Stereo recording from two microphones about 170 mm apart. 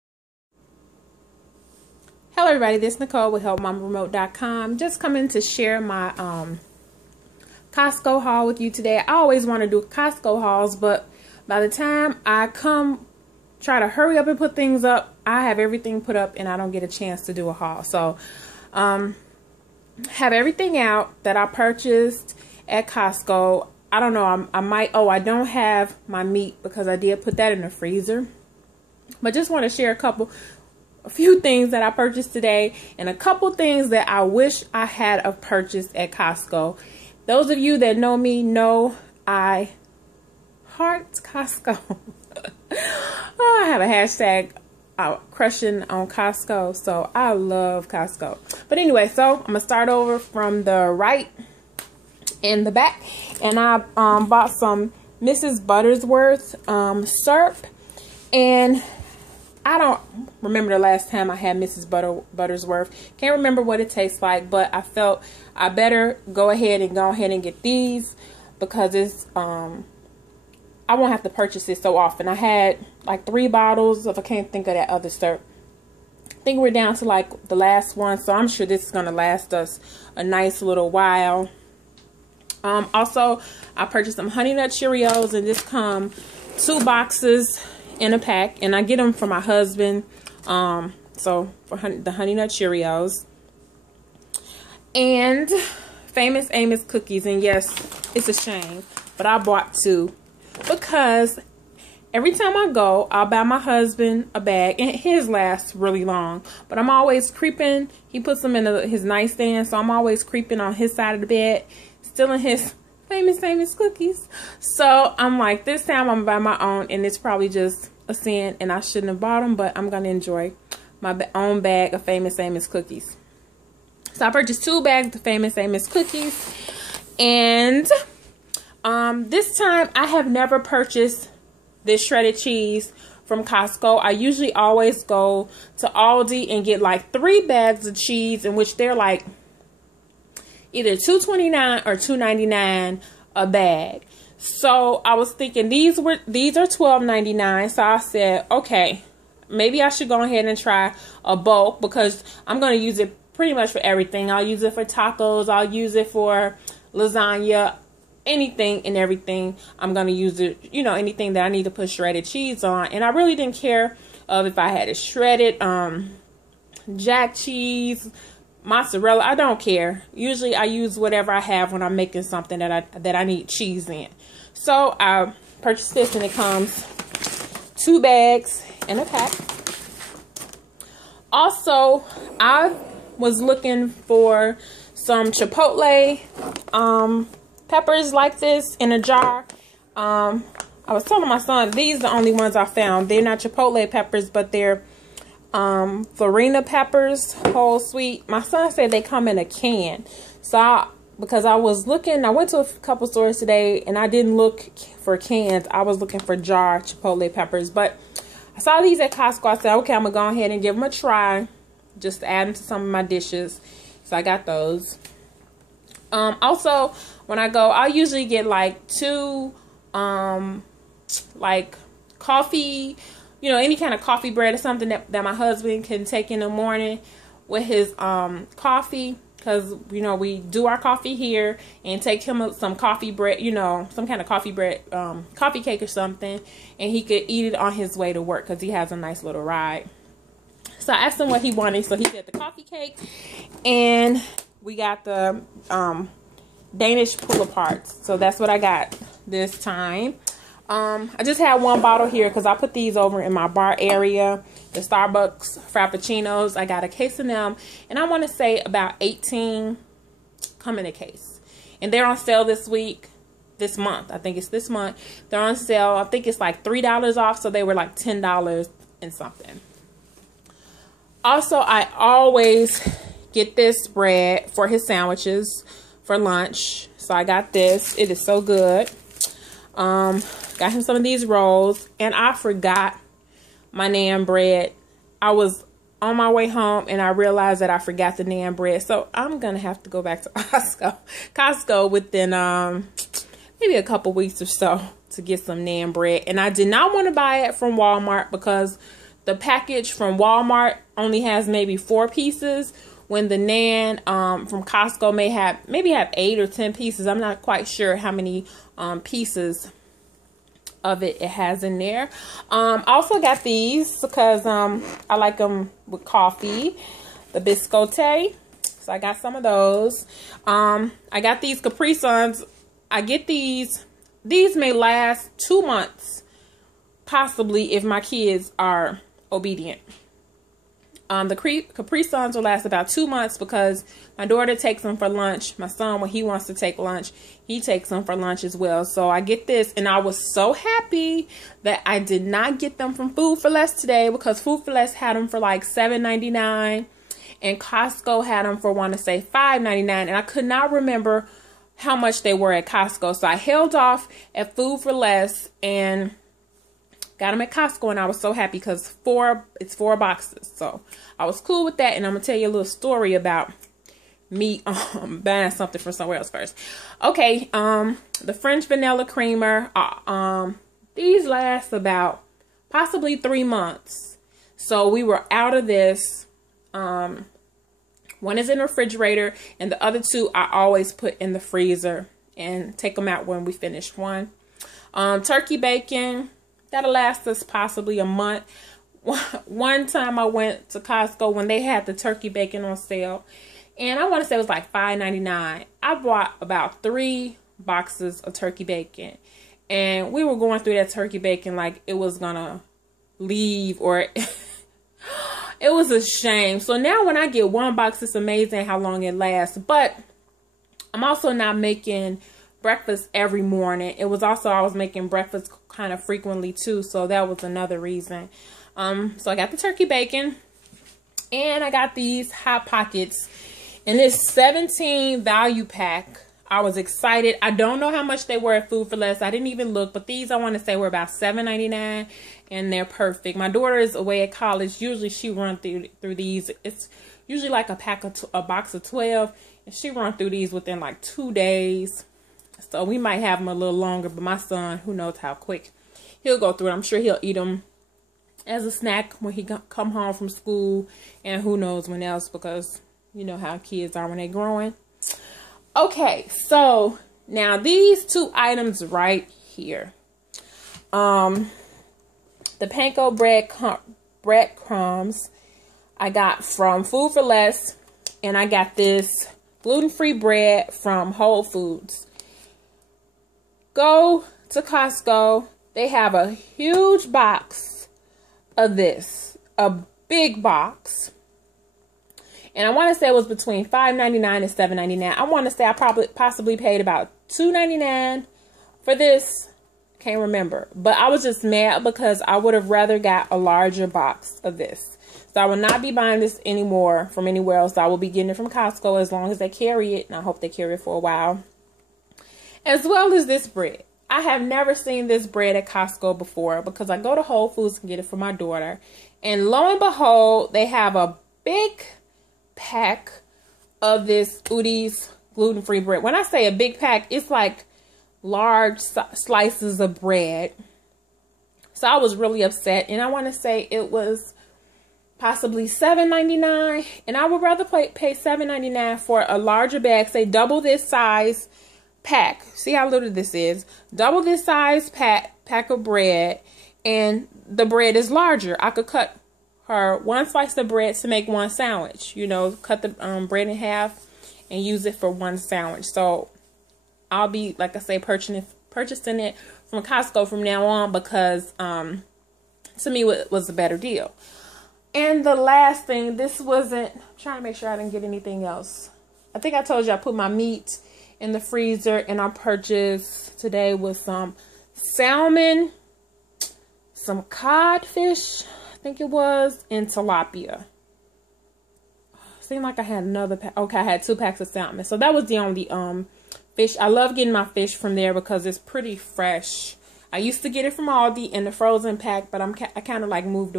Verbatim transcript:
Hello everybody, this is Nicole with Help Mama Remote dot com. Just coming to share my um, Costco haul with you today. I always want to do Costco hauls, but by the time I come try to hurry up and put things up, I have everything put up and I don't get a chance to do a haul. So um, have everything out that I purchased at Costco. I don't know, I'm, I might, oh I don't have my meat because I did put that in the freezer. But just want to share a couple a few things that I purchased today and a couple things that I wish I had of purchased at Costco. Those of you that know me know I heart Costco. Oh, I have a hashtag uh, crushing on Costco, so I love Costco. But anyway, so I'm gonna start over from the right in the back, and I um, bought some Missus Buttersworth um, syrup, and I don't remember the last time I had Missus Butter, Buttersworth. Can't remember what it tastes like, but I felt I better go ahead and go ahead and get these because it's um I won't have to purchase it so often. I had like three bottles of, I can't think of that other syrup. I think we're down to like the last one, so I'm sure this is gonna last us a nice little while. Um, also, I purchased some Honey Nut Cheerios, and this come two boxes in a pack, and I get them for my husband, um, so for honey, the Honey Nut Cheerios. And Famous Amos cookies, and yes, it's a shame, but I bought two because every time I go, I'll buy my husband a bag, and his lasts really long, but I'm always creeping. He puts them in a, his nightstand, so I'm always creeping on his side of the bed, stealing his Famous Amos cookies. So I'm like, this time I'm gonna buy my own, and it's probably just a sin and I shouldn't have bought them, but I'm gonna enjoy my own bag of Famous Amos cookies. So I purchased two bags of Famous Amos cookies, and um, this time I have never purchased this shredded cheese from Costco. I usually always go to Aldi and get like three bags of cheese, in which they're like either two twenty-nine or two ninety-nine a bag. So I was thinking these were these are twelve ninety-nine. So I said, okay, maybe I should go ahead and try a bulk because I'm going to use it pretty much for everything. I'll use it for tacos. I'll use it for lasagna, anything and everything. I'm going to use it, you know, anything that I need to put shredded cheese on. And I really didn't care of if I had a shredded um, jack cheese, mozzarella. I don't care. Usually I use whatever I have when I'm making something that I that I need cheese in. So I purchased this, and it comes two bags in a pack. Also, I was looking for some Chipotle um, peppers like this in a jar. Um, I was telling my son, these are the only ones I found. They're not Chipotle peppers, but they're um, Farina peppers, whole sweet. My son said they come in a can. So, I, because I was looking, I went to a couple stores today, and I didn't look for cans. I was looking for jar Chipotle peppers, but I saw these at Costco. I said, okay, I'm going to go ahead and give them a try. Just add them to some of my dishes. So I got those. Um, also, when I go, I'll usually get like two, um, like coffee, you know, any kind of coffee bread or something that, that my husband can take in the morning with his um, coffee. Because, you know, we do our coffee here, and take him some coffee bread, you know, some kind of coffee bread, um, coffee cake or something. And he could eat it on his way to work because he has a nice little ride. So I asked him what he wanted. So he said the coffee cake. And we got the um, Danish pull-aparts. So that's what I got this time. Um, I just had one bottle here because I put these over in my bar area. The Starbucks Frappuccinos. I got a case of them. And I want to say about eighteen come in a case. And they're on sale this week. This month. I think it's this month. They're on sale. I think it's like three dollars off. So they were like ten dollars and something. Also, I always get this bread for his sandwiches for lunch. So I got this. It is so good. Um, got him some of these rolls. And I forgot my naan bread. I was on my way home, and I realized that I forgot the naan bread. So I'm going to have to go back to Costco. Costco within um, maybe a couple weeks or so to get some naan bread. And I did not want to buy it from Walmart because the package from Walmart only has maybe four pieces, when the naan um, from Costco may have maybe have eight or ten pieces. I'm not quite sure how many um, pieces of it it has in there. Um, I also got these because um, I like them with coffee, the biscotti. So I got some of those. Um, I got these Capri Suns. I get these. These may last two months, possibly if my kids are obedient. Um, the Capri Suns will last about two months because my daughter takes them for lunch. My son, when he wants to take lunch, he takes them for lunch as well. So I get this, and I was so happy that I did not get them from Food for Less today because Food for Less had them for like seven ninety-nine. And Costco had them for, I want to say, five ninety-nine. And I could not remember how much they were at Costco. So I held off at Food for Less and got them at Costco. And I was so happy because four, it's four boxes. So I was cool with that. And I'm going to tell you a little story about me um, buying something from somewhere else first. Okay, um, the French vanilla creamer. Uh, um, these last about possibly three months. So we were out of this. Um, one is in the refrigerator and the other two I always put in the freezer and take them out when we finish one. Um, turkey bacon, that'll last us possibly a month. One time I went to Costco when they had the turkey bacon on sale, and I want to say it was like five ninety-nine. I bought about three boxes of turkey bacon, and we were going through that turkey bacon like it was gonna leave or it was a shame. So now when I get one box, it's amazing how long it lasts. But I'm also not making breakfast every morning. It was also, I was making breakfast kind of frequently too. So that was another reason. Um, so I got the turkey bacon. And I got these Hot Pockets in this seventeen value pack. I was excited. I don't know how much they were at Food for Less. I didn't even look, but these I want to say were about seven ninety-nine, and they're perfect. My daughter is away at college. Usually she runs through through these. It's usually like a pack of a box of twelve, and she runs through these within like two days. So we might have them a little longer, but my son, who knows how quick he'll go through it. I'm sure he'll eat them as a snack when he come home from school, and who knows when else, because you know how kids are when they're growing. Okay, so now these two items right here. Um, the panko bread breadcrumbs I got from Food for Less, and I got this gluten-free bread from Whole Foods. Go to Costco. They have a huge box of this, a big box. And I want to say it was between five ninety-nine and seven ninety-nine. I want to say I probably possibly paid about two ninety-nine for this. Can't remember. But I was just mad because I would have rather got a larger box of this. So I will not be buying this anymore from anywhere else. I will be getting it from Costco as long as they carry it. And I hope they carry it for a while. As well as this bread. I have never seen this bread at Costco before because I go to Whole Foods and get it for my daughter. And lo and behold, they have a big pack of this Udi's gluten-free bread. When I say a big pack, it's like large slices of bread. So I was really upset, and I want to say it was possibly seven ninety-nine, and I would rather pay, pay seven ninety-nine for a larger bag, say double this size pack. See how little this is? Double this size pack pack of bread, and the bread is larger. I could cut her one slice of bread to make one sandwich. You know, cut the um, bread in half and use it for one sandwich. So I'll be, like I say, purchasing purchasing it from Costco from now on because um, to me it was a better deal. And the last thing, this wasn't, I'm trying to make sure I didn't get anything else. I think I told you I put my meat in the freezer, and I purchased today with some salmon, some codfish, I think it was, and tilapia. Seemed like I had another pack. Okay, I had two packs of salmon. So that was the only um fish. I love getting my fish from there because it's pretty fresh. I used to get it from Aldi in the frozen pack, but I'm I kind of like moved away.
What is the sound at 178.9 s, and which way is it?
Speech, 20° left (ahead or behind).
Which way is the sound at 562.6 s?
5° left (ahead or behind).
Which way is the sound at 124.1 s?
Centre (ahead or behind).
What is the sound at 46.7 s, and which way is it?
A woman's voice, 10° left (ahead or behind).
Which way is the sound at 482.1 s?
10° left (ahead or behind).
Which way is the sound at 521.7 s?
10° left (ahead or behind).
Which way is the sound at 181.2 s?
5° left (ahead or behind).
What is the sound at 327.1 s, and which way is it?
Speech, 5° right (ahead or behind).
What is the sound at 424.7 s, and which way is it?
A woman's voice, 10° left (ahead or behind).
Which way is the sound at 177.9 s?
Centre (ahead or behind).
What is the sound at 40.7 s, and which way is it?
Speech, 10° left (ahead or behind).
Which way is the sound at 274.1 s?
Centre (ahead or behind).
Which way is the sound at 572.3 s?
10° left (ahead or behind).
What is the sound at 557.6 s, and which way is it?
A woman's voice, 10° right (ahead or behind).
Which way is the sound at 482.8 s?
10° left (ahead or behind).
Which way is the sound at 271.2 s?
Centre (ahead or behind).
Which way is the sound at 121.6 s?
10° right (ahead or behind).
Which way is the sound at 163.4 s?
5° left (ahead or behind).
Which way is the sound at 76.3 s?
10° left (ahead or behind).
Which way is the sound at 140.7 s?
10° left (ahead or behind).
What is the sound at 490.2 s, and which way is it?
Speech, 15° left (ahead or behind).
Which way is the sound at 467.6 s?
10° left (ahead or behind).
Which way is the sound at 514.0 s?
10° left (ahead or behind).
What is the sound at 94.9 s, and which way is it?
A woman's voice, 5° right (ahead or behind).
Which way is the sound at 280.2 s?
Centre (ahead or behind).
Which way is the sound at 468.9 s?
10° left (ahead or behind).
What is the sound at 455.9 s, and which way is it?
A woman's voice, 30° left (ahead or behind).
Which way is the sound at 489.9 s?
10° left (ahead or behind).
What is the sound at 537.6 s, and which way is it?
Speech, 5° right (ahead or behind).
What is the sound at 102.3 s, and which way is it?
A woman's voice, 5° right (ahead or behind).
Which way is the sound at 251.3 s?
10° left (ahead or behind).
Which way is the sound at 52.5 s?
15° left (ahead or behind).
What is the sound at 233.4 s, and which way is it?
Speech, centre (ahead or behind).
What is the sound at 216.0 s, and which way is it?
A woman's voice, centre (ahead or behind).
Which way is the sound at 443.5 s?
10° left (ahead or behind).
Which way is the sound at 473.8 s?
10° left (ahead or behind).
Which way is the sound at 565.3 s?
25° left (ahead or behind).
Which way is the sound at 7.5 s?
10° left (ahead or behind).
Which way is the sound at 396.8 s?
5° left (ahead or behind).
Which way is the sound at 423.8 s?
20° left (ahead or behind).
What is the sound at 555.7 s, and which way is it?
Speech, 25° right (ahead or behind).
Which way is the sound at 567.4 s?
10° left (ahead or behind).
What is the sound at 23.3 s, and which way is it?
A woman's voice, 10° left (ahead or behind).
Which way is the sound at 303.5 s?
Centre (ahead or behind).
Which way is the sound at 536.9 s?
20° left (ahead or behind).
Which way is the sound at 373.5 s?
Centre (ahead or behind).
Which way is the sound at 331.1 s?
Centre (ahead or behind).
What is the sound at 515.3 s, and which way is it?
A woman's voice, 10° left (ahead or behind).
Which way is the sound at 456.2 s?
10° left (ahead or behind).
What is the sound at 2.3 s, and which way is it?
A woman's voice, centre (ahead or behind).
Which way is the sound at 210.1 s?
10° left (ahead or behind).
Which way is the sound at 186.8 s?
Centre (ahead or behind).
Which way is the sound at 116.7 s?
Centre (ahead or behind).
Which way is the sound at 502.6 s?
10° left (ahead or behind).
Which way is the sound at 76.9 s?
15° left (ahead or behind).